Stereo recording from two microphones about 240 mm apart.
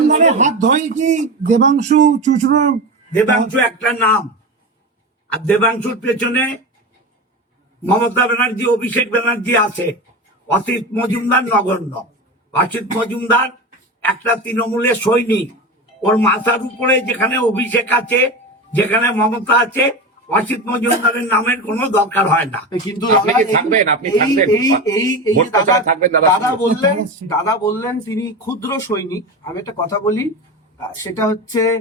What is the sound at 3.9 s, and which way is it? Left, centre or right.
A man's voice, centre.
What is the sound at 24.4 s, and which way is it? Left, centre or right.
A man's voice, centre.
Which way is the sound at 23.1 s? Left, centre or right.
Right.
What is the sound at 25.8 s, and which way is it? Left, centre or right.
Speech, right.